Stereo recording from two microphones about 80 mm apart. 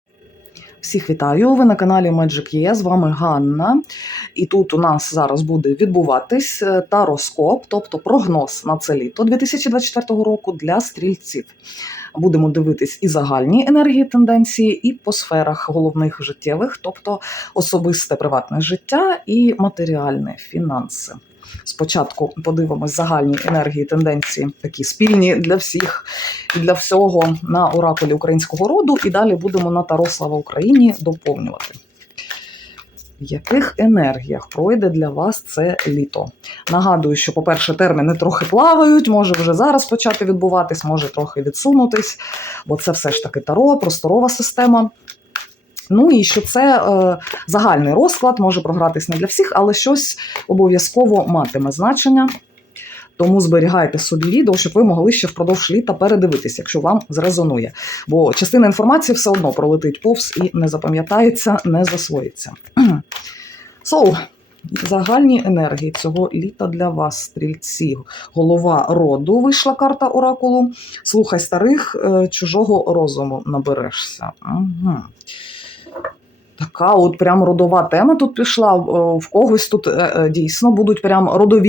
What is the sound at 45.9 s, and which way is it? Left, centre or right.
Speech, left.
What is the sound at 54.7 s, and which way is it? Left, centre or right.
Speech, left.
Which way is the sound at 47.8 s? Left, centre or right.
Left.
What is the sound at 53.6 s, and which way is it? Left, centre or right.
Speech, left.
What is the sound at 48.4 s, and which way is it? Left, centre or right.
Speech, left.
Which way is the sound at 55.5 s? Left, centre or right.
Left.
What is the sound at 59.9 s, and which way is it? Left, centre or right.
Speech, left.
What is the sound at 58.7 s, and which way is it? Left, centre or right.
Speech, left.